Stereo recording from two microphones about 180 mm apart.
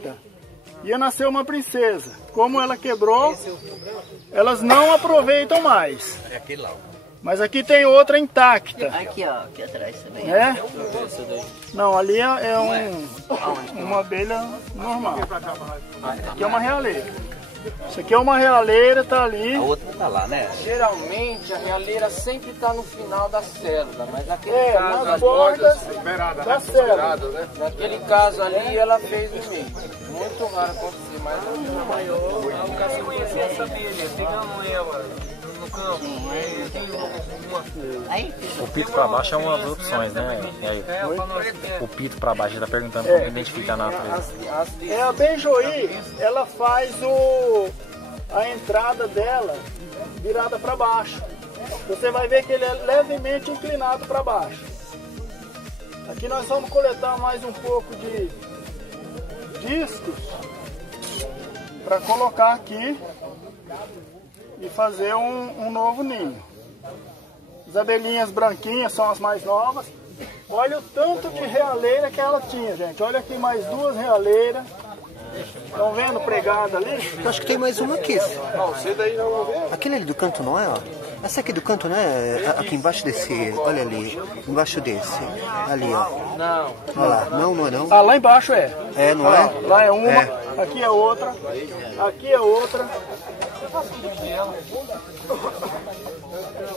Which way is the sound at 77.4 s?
35° left (ahead or behind).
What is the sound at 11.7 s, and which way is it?
Speech, 10° right (ahead or behind).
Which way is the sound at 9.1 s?
40° right (ahead or behind).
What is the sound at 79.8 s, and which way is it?
Speech, 35° left (ahead or behind).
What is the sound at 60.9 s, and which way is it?
Music, 60° right (ahead or behind).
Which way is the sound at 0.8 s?
10° left (ahead or behind).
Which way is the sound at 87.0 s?
45° left (ahead or behind).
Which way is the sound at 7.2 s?
5° right (ahead or behind).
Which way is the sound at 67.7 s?
20° left (ahead or behind).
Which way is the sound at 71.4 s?
10° left (ahead or behind).